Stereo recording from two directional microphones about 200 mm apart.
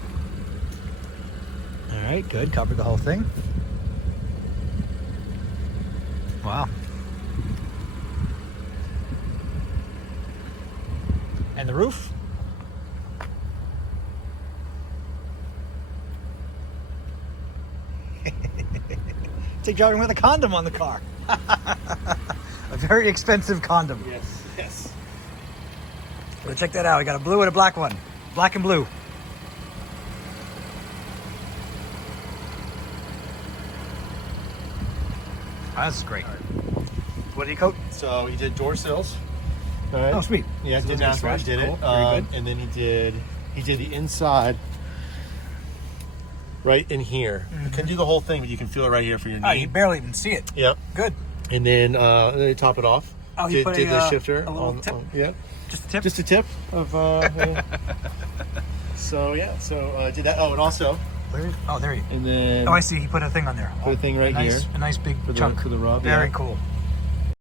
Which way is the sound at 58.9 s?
45° right (ahead or behind).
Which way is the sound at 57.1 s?
5° right (ahead or behind).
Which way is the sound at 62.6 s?
10° right (ahead or behind).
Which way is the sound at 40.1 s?
15° right (ahead or behind).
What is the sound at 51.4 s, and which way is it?
Speech, 45° right (ahead or behind).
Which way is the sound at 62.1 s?
35° right (ahead or behind).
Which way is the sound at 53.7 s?
50° right (ahead or behind).